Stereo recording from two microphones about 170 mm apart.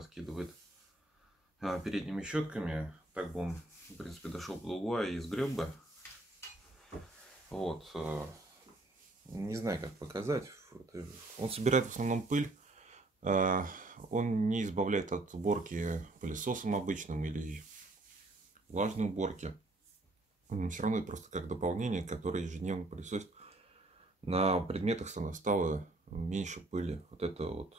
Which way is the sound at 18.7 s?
45° right (ahead or behind).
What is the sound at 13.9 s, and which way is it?
Speech, 50° right (ahead or behind).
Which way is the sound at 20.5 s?
50° right (ahead or behind).